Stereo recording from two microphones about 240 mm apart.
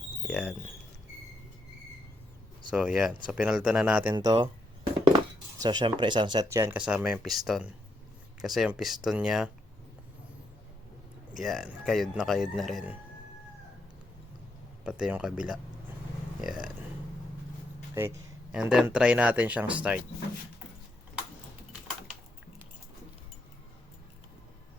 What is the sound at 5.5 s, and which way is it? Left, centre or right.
Speech, centre.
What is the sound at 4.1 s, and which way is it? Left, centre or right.
Speech, centre.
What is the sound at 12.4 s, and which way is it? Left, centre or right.
Speech, centre.